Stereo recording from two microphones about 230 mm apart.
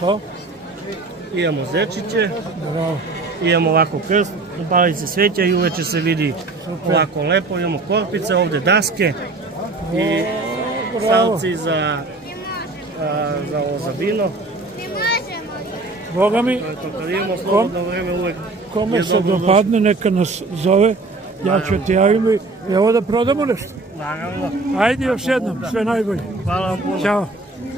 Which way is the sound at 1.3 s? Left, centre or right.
Right.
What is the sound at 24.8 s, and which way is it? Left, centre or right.
A man's voice, centre.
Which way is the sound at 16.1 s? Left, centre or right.
Centre.